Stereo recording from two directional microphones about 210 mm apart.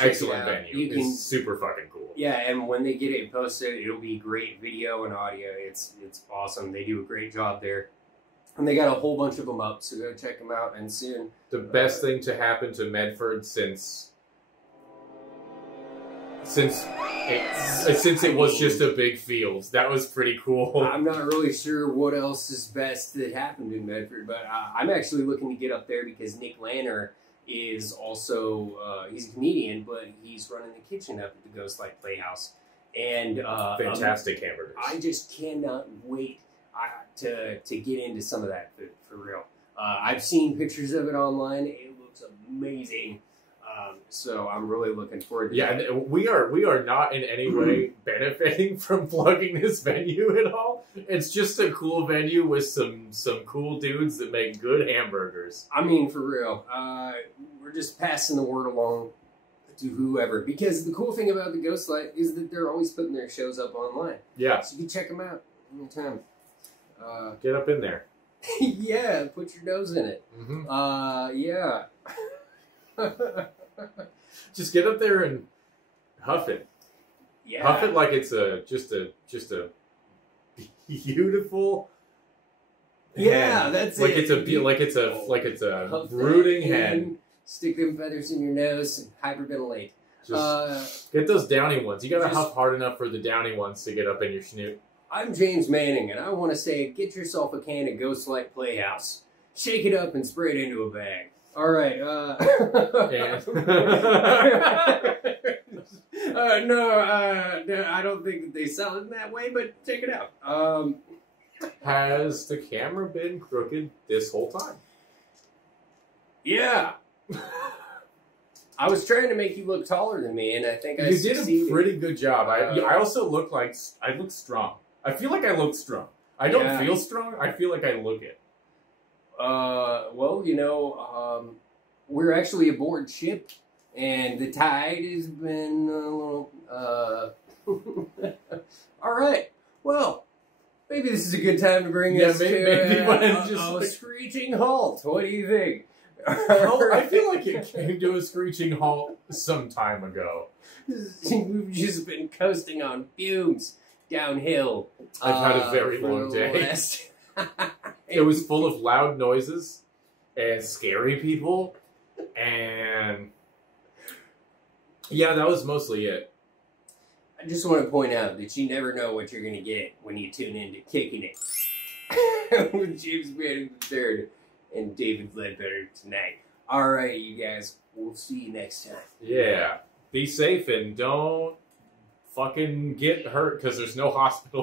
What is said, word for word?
excellent yeah, venue. You can, it's super fucking cool. Yeah, and when they get it posted, it'll be great video and audio. It's it's awesome. They do a great job there. And they got a whole bunch of them up, so go check them out. And soon, the best uh, thing to happen to Medford since since it, since it was just a big field. That was pretty cool. I'm not really sure what else is best that happened in Medford, but uh, I'm actually looking to get up there because Nick Lanner is also uh, he's a comedian, but he's running the kitchen up at the Ghost Light Playhouse, and uh, fantastic um, hamburgers. I just cannot wait uh, to to get into some of that food for real. Uh, I've seen pictures of it online. It looks amazing. Um, so I'm really looking forward to yeah, that. Yeah, we are we are not in any way benefiting from plugging this venue at all. It's just a cool venue with some some cool dudes that make good hamburgers. I mean, for real. Uh, we're just passing the word along to whoever. Because the cool thing about the Ghost Light is that they're always putting their shows up online. Yeah. So you can check them out anytime. Uh, Get up in there. Yeah, put your nose in it. Mm-hmm. Uh, yeah. Just get up there and huff it. Yeah. Huff it like it's a just a just a beautiful Yeah, hen. That's like it. It's a like it's a like it's a huff brooding hen. Stick them feathers in your nose and hyperventilate. Just uh, get those downy ones. You gotta just, huff hard enough for the downy ones to get up in your snoot. I'm James Manning, and I want to say, get yourself a can of Ghost Light Playhouse. Shake it up and spray it into a bag. All right. Uh, uh, no, uh, no, I don't think that they sell it in that way, but check it out. Um, Has the camera been crooked this whole time? Yeah. I was trying to make you look taller than me, and I think I you succeeded. did a pretty good job. I, uh, I also look like I look strong. I feel like I look strong. I don't yeah. feel strong. I feel like I look it. Uh, well, you know, um, we're actually aboard ship, and the tide has been a little, uh, all right. Well, maybe this is a good time to bring yeah, us maybe, to maybe uh, just a, a like... screeching halt. What do you think? I feel like it came to a screeching halt some time ago. We've just been coasting on fumes downhill. I've uh, had a very long day. It was full of loud noises and scary people, and yeah, that was mostly it. I just want to point out that you never know what you're going to get when you tune into Kicking It with James Manning the third and David Ledbetter tonight. All right, you guys, we'll see you next time. Yeah, be safe and don't fucking get hurt because there's no hospital.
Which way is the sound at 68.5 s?
15° left (ahead or behind).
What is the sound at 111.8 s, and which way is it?
Speech, 20° right (ahead or behind).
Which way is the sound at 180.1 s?
20° right (ahead or behind).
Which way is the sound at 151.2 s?
10° left (ahead or behind).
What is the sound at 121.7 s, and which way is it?
Speech, 20° right (ahead or behind).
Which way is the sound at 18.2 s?
20° right (ahead or behind).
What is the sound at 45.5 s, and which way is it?
Speech, 20° right (ahead or behind).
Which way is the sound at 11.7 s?
15° right (ahead or behind).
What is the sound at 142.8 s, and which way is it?
Speech, 15° right (ahead or behind).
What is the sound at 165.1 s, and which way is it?
Speech, 15° right (ahead or behind).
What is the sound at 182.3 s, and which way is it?
Speech, 20° right (ahead or behind).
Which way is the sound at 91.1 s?
20° right (ahead or behind).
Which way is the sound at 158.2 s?
20° right (ahead or behind).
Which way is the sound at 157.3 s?
10° left (ahead or behind).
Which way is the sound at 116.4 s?
10° left (ahead or behind).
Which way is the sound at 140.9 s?
15° left (ahead or behind).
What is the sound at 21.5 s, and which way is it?
Speech, 15° left (ahead or behind).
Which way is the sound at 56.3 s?
15° left (ahead or behind).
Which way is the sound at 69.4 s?
15° left (ahead or behind).